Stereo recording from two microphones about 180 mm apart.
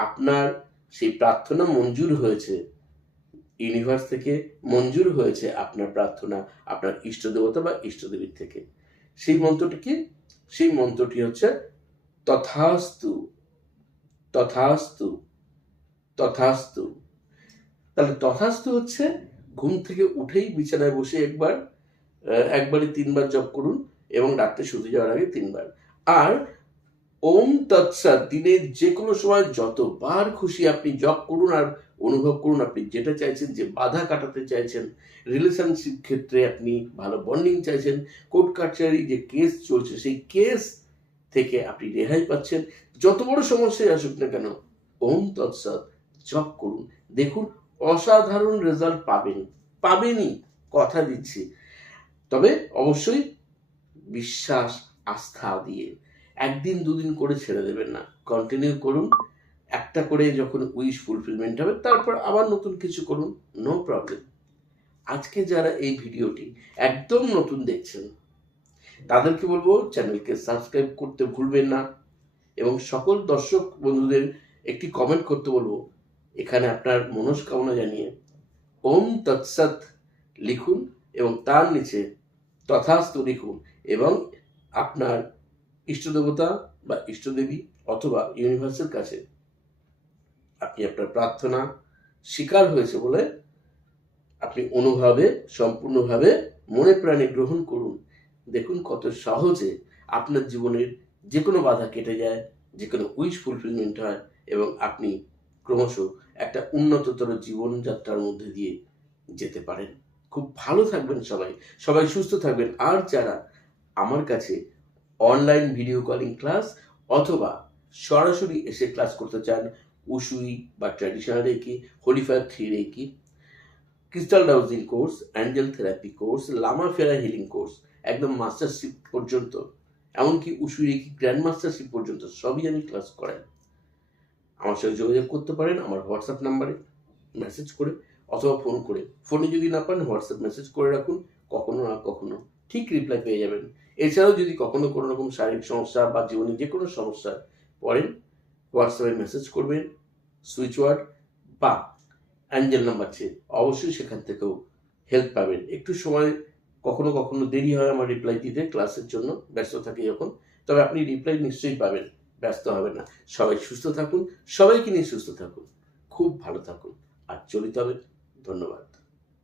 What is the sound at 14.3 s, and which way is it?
Speech, centre (ahead or behind).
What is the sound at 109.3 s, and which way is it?
Speech, centre (ahead or behind).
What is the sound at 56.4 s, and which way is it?
Speech, 5° left (ahead or behind).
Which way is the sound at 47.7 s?
5° left (ahead or behind).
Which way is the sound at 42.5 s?
Centre (ahead or behind).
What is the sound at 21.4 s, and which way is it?
Speech, centre (ahead or behind).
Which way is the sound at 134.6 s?
Centre (ahead or behind).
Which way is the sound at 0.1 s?
Centre (ahead or behind).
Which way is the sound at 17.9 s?
5° left (ahead or behind).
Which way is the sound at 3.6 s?
5° left (ahead or behind).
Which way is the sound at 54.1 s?
5° left (ahead or behind).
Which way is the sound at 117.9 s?
Centre (ahead or behind).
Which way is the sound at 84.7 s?
5° left (ahead or behind).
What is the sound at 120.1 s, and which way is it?
Speech, 5° left (ahead or behind).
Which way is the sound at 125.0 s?
5° left (ahead or behind).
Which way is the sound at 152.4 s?
Centre (ahead or behind).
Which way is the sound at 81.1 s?
Centre (ahead or behind).